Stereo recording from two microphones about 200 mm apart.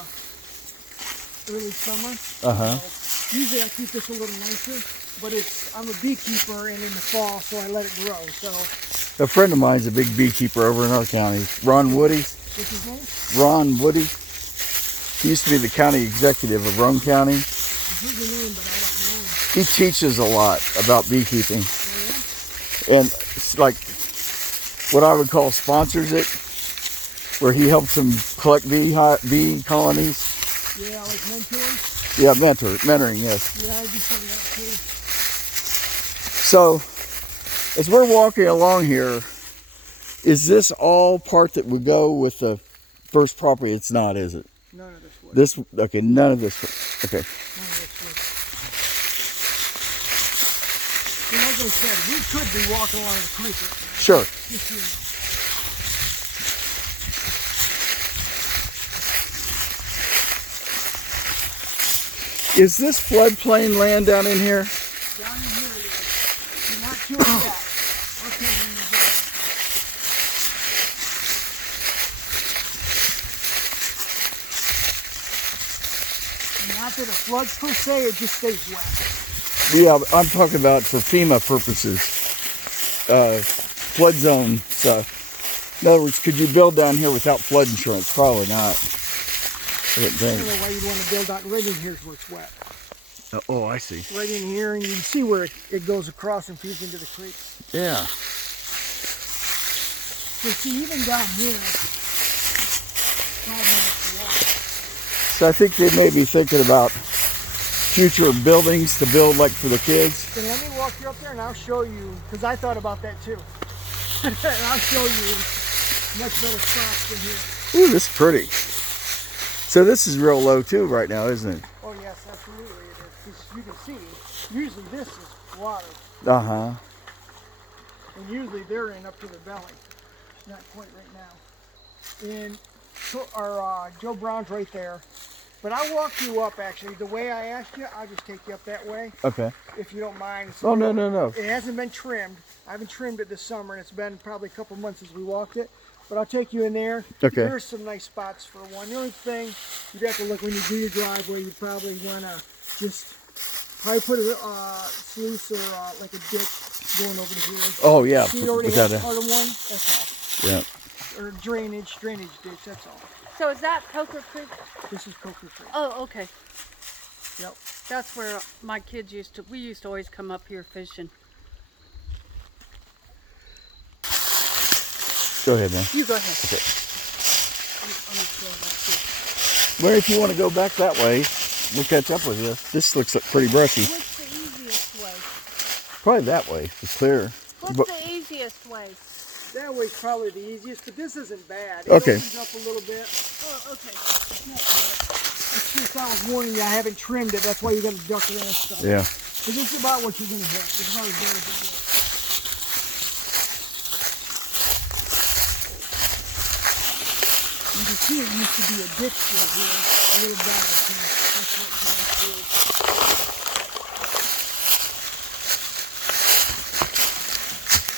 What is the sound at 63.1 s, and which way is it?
Speech, 30° left (ahead or behind).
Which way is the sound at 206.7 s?
50° right (ahead or behind).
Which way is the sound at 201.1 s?
55° right (ahead or behind).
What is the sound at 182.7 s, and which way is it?
Speech, 40° left (ahead or behind).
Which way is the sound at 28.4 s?
5° left (ahead or behind).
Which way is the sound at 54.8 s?
50° right (ahead or behind).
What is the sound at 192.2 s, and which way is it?
Speech, 45° right (ahead or behind).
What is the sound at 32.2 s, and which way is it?
Speech, 25° left (ahead or behind).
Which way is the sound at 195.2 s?
55° right (ahead or behind).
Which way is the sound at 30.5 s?
50° right (ahead or behind).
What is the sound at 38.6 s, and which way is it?
Speech, 5° left (ahead or behind).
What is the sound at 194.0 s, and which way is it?
Speech, 25° right (ahead or behind).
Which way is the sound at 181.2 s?
40° right (ahead or behind).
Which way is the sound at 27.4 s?
25° left (ahead or behind).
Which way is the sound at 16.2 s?
20° left (ahead or behind).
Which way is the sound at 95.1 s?
30° right (ahead or behind).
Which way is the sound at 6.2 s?
45° right (ahead or behind).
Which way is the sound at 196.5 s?
55° right (ahead or behind).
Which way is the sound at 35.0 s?
50° right (ahead or behind).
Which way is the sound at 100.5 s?
50° right (ahead or behind).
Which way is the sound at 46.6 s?
55° right (ahead or behind).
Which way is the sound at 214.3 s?
45° right (ahead or behind).